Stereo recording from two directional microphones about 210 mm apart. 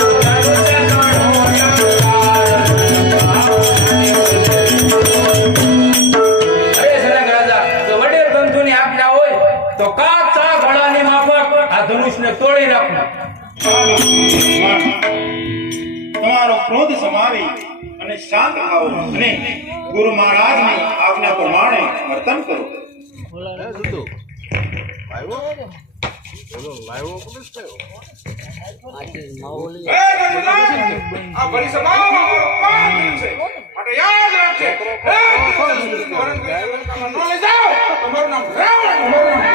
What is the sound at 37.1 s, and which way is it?
Speech, 55° right (ahead or behind).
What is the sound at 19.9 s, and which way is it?
Speech, 50° right (ahead or behind).